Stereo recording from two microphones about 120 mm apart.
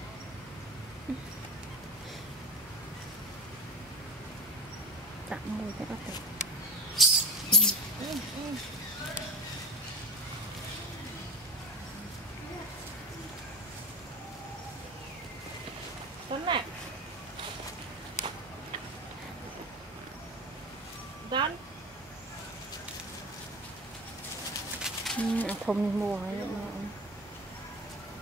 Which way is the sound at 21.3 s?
40° right (ahead or behind).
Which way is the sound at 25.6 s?
10° right (ahead or behind).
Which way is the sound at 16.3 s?
45° right (ahead or behind).